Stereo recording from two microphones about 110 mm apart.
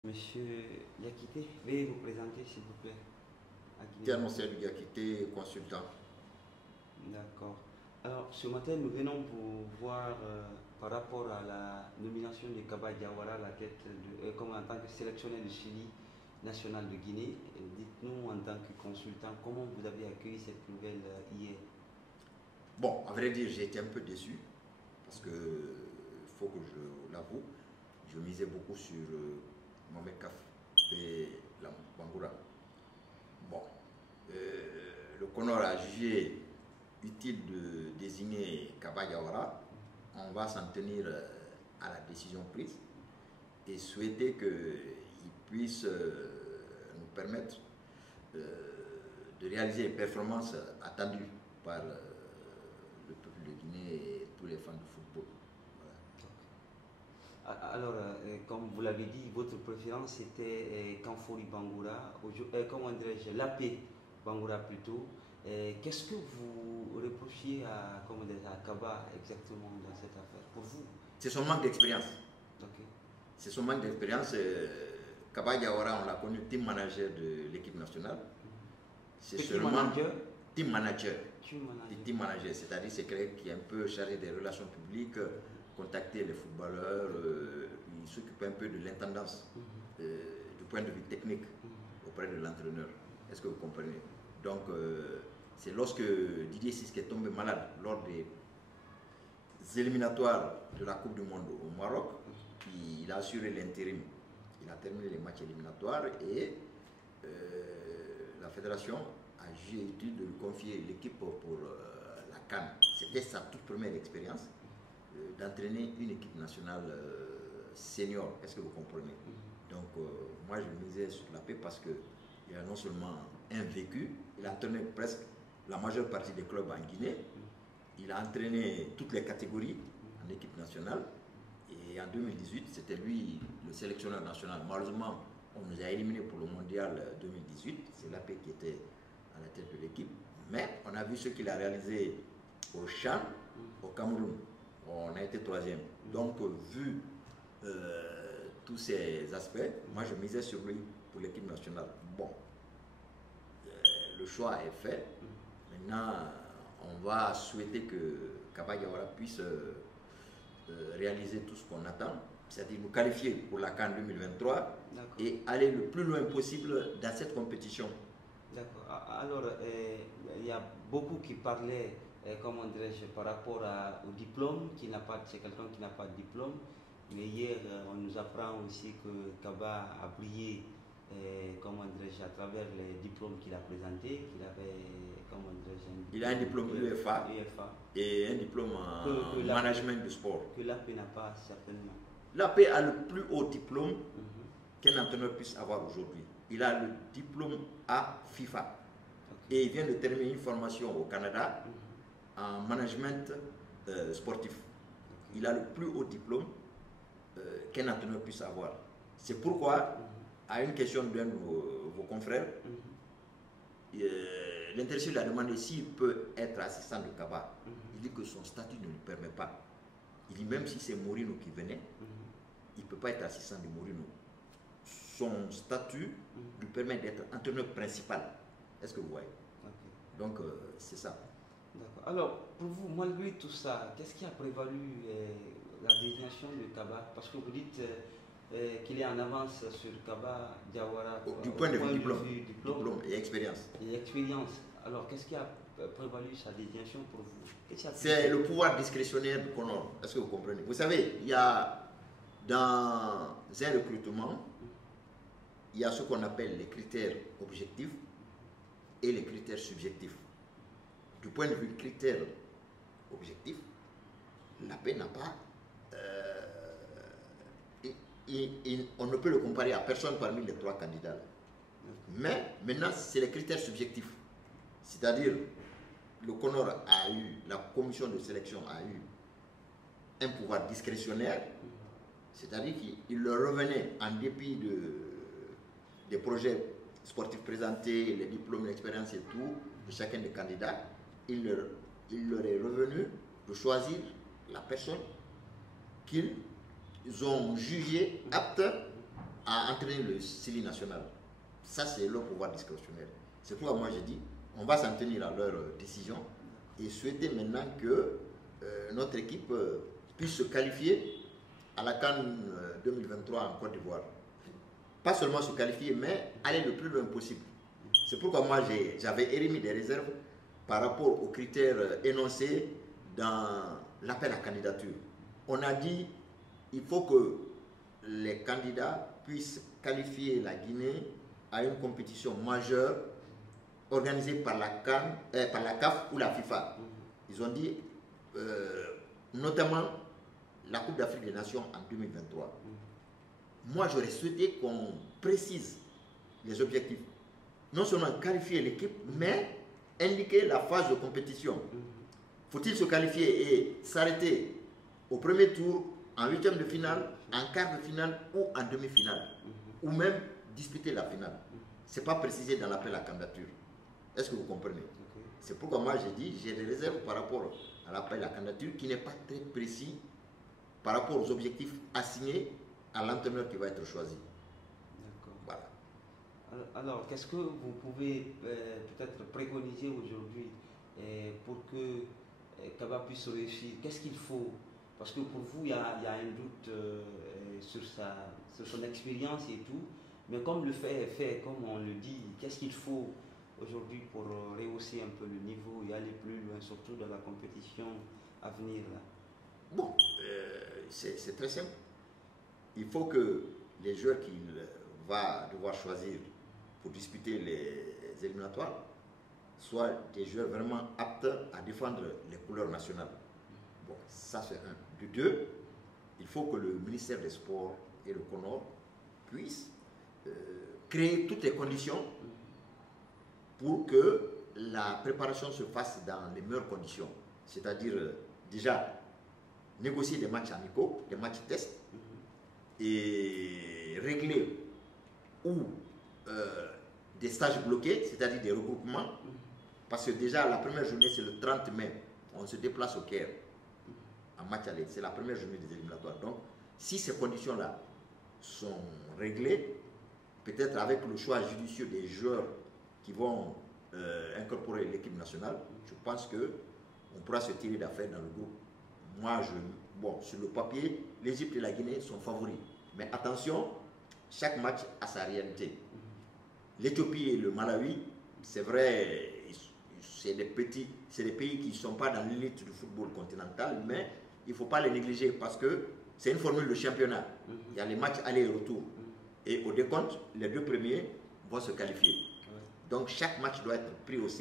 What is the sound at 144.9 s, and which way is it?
Speech, centre (ahead or behind).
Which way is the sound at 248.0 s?
Centre (ahead or behind).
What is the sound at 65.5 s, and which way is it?
Speech, 40° left (ahead or behind).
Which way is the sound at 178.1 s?
40° left (ahead or behind).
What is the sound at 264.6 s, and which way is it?
A man's voice, centre (ahead or behind).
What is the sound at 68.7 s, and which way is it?
Speech, 40° left (ahead or behind).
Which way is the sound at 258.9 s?
Centre (ahead or behind).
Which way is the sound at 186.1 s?
Centre (ahead or behind).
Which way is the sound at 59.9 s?
40° left (ahead or behind).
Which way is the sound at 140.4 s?
Centre (ahead or behind).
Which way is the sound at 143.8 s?
Centre (ahead or behind).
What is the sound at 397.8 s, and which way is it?
Speech, 45° left (ahead or behind).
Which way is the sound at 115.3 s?
Centre (ahead or behind).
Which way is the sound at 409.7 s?
Centre (ahead or behind).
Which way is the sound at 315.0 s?
Centre (ahead or behind).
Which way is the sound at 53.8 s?
Centre (ahead or behind).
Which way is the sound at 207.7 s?
Centre (ahead or behind).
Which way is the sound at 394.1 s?
40° left (ahead or behind).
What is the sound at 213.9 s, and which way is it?
Speech, centre (ahead or behind).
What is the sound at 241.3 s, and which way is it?
Speech, centre (ahead or behind).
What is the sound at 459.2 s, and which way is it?
A man's voice, 5° left (ahead or behind).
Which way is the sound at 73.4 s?
Centre (ahead or behind).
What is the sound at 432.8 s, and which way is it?
A man's voice, centre (ahead or behind).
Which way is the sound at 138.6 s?
Centre (ahead or behind).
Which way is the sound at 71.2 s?
Centre (ahead or behind).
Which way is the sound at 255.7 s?
Centre (ahead or behind).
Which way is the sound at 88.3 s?
Centre (ahead or behind).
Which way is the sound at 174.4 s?
45° left (ahead or behind).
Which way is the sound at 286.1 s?
Centre (ahead or behind).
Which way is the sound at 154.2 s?
Centre (ahead or behind).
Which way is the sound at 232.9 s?
40° left (ahead or behind).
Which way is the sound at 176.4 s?
40° left (ahead or behind).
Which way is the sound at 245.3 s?
45° left (ahead or behind).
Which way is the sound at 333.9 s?
Centre (ahead or behind).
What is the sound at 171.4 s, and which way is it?
Speech, 40° left (ahead or behind).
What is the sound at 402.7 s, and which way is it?
A man's voice, centre (ahead or behind).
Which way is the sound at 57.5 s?
40° left (ahead or behind).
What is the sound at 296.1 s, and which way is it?
A man's voice, centre (ahead or behind).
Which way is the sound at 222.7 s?
Centre (ahead or behind).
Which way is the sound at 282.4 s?
Centre (ahead or behind).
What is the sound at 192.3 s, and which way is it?
A man's voice, centre (ahead or behind).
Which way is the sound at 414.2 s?
5° left (ahead or behind).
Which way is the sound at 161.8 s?
Centre (ahead or behind).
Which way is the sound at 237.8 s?
45° left (ahead or behind).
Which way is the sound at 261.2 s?
5° left (ahead or behind).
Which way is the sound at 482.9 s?
Centre (ahead or behind).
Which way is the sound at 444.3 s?
Centre (ahead or behind).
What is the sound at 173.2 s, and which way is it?
Speech, 40° left (ahead or behind).